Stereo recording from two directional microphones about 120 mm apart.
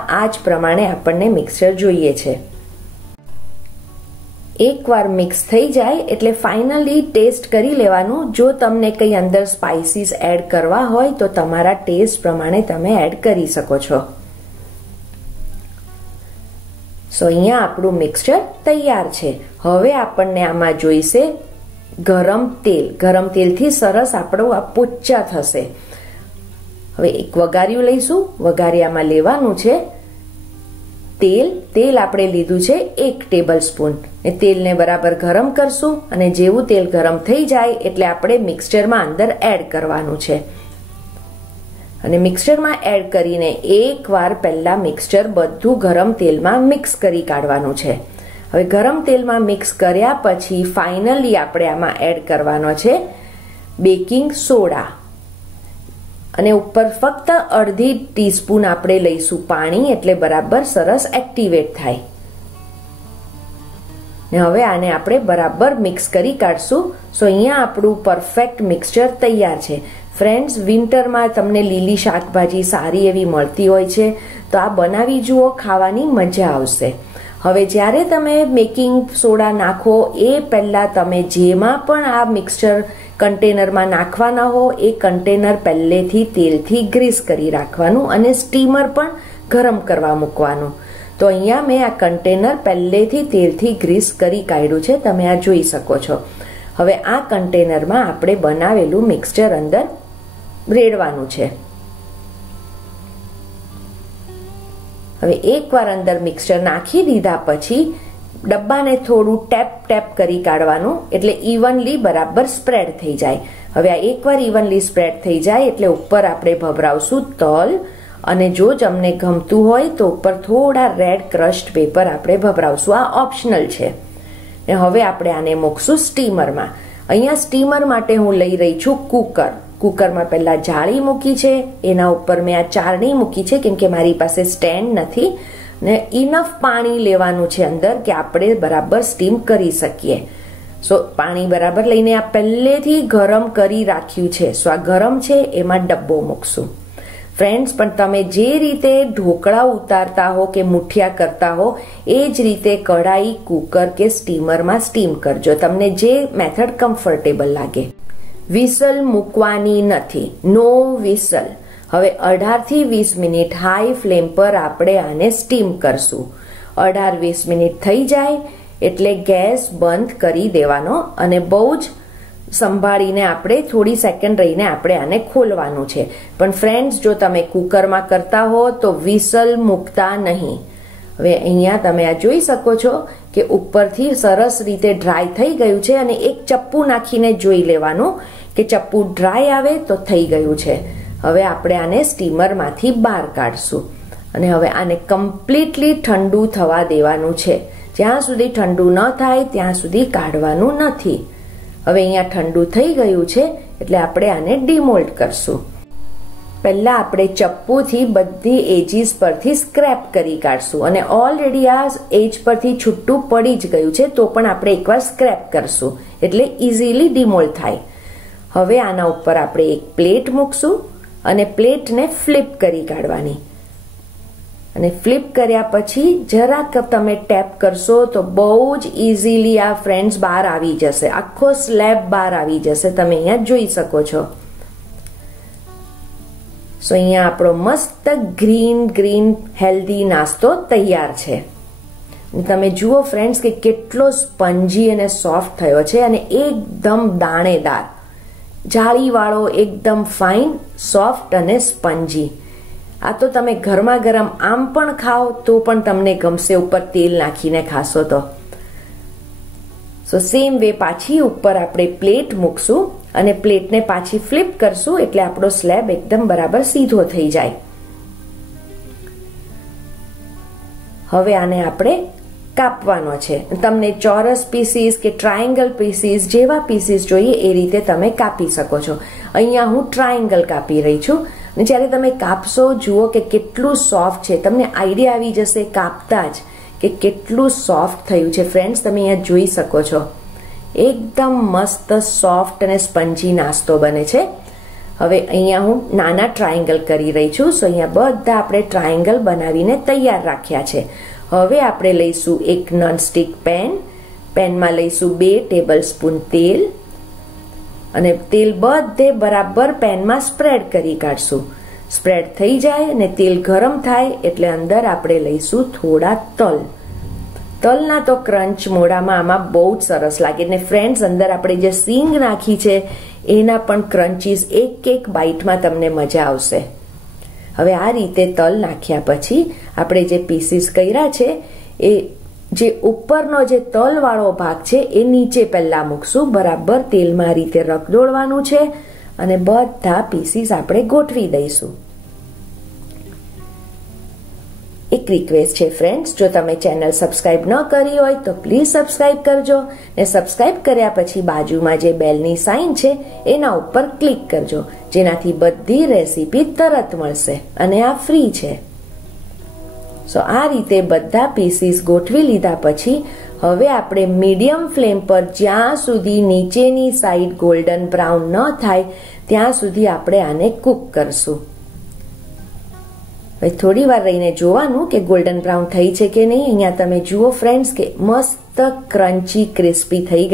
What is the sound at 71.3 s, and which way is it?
A woman's voice, 20° left (ahead or behind).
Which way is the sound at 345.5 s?
15° left (ahead or behind).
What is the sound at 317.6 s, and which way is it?
A woman's voice, 15° left (ahead or behind).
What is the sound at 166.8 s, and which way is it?
A woman's voice, 20° left (ahead or behind).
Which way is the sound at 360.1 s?
20° left (ahead or behind).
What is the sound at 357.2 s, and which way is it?
A woman's voice, 25° left (ahead or behind).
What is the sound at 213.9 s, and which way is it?
A woman's voice, 15° left (ahead or behind).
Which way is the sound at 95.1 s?
20° left (ahead or behind).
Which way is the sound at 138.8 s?
15° left (ahead or behind).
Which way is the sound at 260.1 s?
15° left (ahead or behind).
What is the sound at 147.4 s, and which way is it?
A woman's voice, 15° left (ahead or behind).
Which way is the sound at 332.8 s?
20° left (ahead or behind).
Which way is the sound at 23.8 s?
20° left (ahead or behind).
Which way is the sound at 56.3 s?
15° left (ahead or behind).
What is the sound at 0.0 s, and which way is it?
A woman's voice, 15° left (ahead or behind).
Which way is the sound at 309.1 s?
20° left (ahead or behind).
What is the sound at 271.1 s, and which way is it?
A woman's voice, 15° left (ahead or behind).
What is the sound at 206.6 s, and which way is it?
Speech, 20° left (ahead or behind).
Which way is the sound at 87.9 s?
15° left (ahead or behind).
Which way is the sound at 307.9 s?
20° left (ahead or behind).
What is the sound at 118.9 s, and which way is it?
A woman's voice, 20° left (ahead or behind).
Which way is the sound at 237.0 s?
15° left (ahead or behind).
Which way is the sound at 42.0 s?
20° left (ahead or behind).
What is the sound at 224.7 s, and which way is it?
A woman's voice, 25° left (ahead or behind).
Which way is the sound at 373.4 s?
15° left (ahead or behind).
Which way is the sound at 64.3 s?
20° left (ahead or behind).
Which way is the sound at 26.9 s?
15° left (ahead or behind).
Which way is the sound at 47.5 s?
20° left (ahead or behind).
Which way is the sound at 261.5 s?
20° left (ahead or behind).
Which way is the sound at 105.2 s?
15° left (ahead or behind).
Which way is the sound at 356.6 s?
15° left (ahead or behind).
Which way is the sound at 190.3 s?
15° left (ahead or behind).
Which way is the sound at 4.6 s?
20° left (ahead or behind).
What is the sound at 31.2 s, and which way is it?
A woman's voice, 15° left (ahead or behind).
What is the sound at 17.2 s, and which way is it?
A woman's voice, 20° left (ahead or behind).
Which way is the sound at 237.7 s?
20° left (ahead or behind).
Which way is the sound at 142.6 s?
20° left (ahead or behind).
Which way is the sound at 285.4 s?
15° left (ahead or behind).